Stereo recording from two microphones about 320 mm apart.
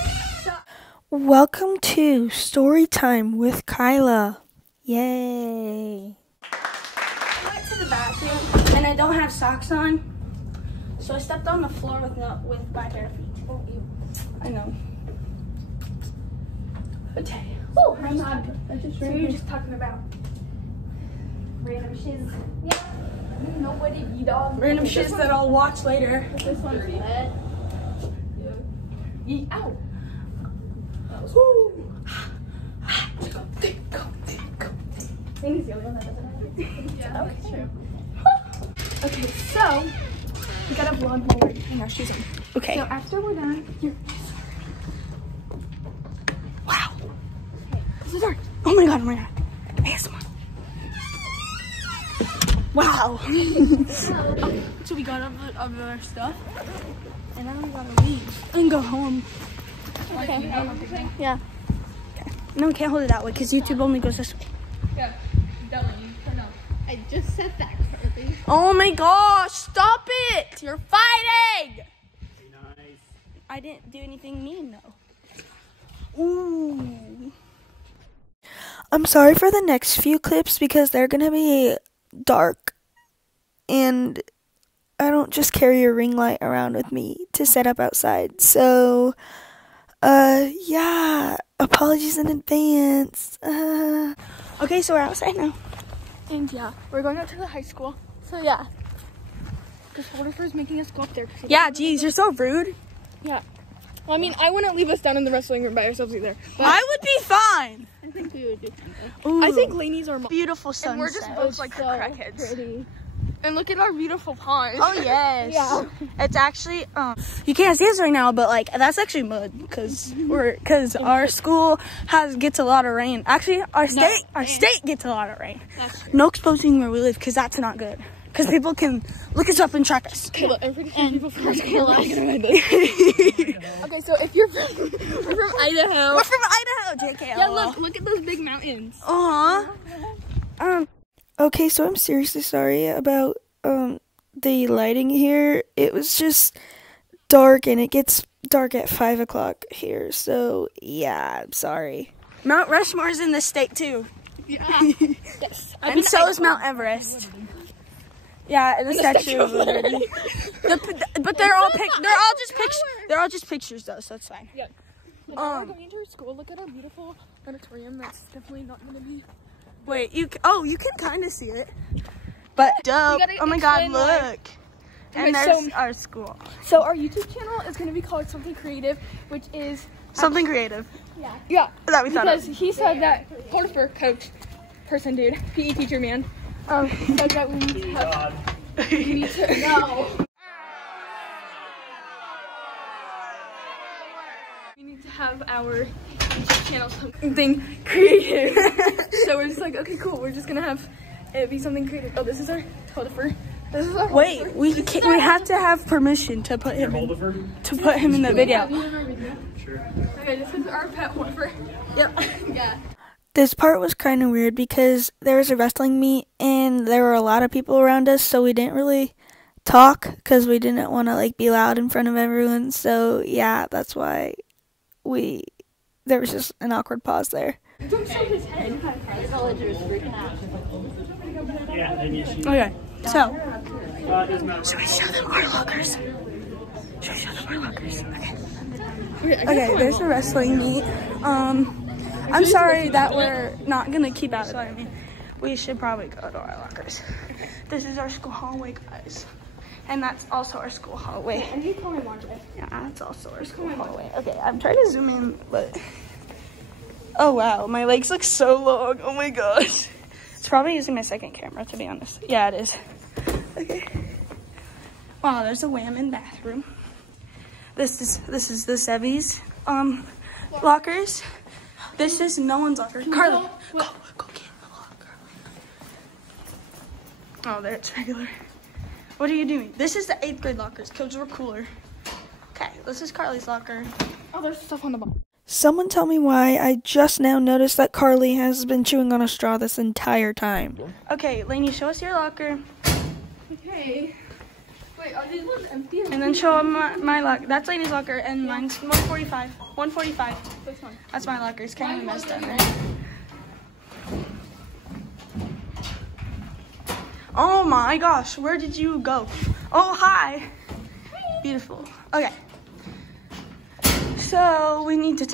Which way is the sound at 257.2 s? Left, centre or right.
Centre.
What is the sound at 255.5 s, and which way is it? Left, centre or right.
Speech, centre.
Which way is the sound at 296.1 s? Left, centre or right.
Centre.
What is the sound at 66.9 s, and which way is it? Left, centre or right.
A woman's voice, left.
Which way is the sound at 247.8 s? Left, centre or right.
Centre.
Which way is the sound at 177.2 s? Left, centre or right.
Centre.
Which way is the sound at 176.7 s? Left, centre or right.
Centre.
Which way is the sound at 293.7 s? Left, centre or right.
Right.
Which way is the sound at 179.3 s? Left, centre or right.
Centre.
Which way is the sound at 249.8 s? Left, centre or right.
Centre.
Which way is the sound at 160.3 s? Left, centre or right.
Right.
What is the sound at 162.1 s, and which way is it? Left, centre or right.
Speech, centre.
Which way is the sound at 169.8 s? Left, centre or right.
Centre.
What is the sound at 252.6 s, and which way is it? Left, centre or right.
Speech, left.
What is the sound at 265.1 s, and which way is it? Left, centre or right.
Speech, centre.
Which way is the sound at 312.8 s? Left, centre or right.
Centre.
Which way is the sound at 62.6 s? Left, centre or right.
Centre.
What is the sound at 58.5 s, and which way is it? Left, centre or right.
Speech, centre.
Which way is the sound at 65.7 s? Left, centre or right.
Right.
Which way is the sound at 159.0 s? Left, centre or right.
Right.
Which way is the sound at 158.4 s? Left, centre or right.
Centre.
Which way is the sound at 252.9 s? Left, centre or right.
Centre.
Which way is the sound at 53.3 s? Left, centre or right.
Centre.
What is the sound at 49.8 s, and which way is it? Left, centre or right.
Speech, centre.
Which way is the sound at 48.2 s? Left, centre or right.
Centre.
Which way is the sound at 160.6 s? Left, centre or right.
Centre.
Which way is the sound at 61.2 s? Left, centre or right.
Centre.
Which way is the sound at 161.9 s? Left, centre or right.
Centre.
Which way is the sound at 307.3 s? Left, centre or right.
Centre.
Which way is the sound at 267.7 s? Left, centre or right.
Centre.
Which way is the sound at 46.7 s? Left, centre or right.
Centre.